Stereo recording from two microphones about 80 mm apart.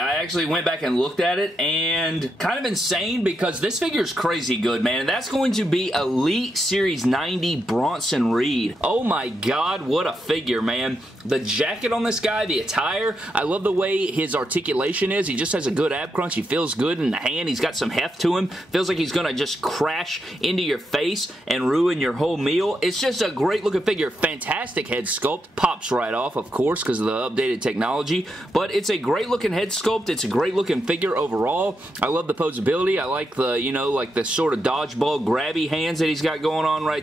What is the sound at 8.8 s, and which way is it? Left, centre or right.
Speech, centre.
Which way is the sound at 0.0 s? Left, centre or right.
Centre.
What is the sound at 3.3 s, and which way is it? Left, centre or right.
Speech, centre.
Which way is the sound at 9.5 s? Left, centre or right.
Centre.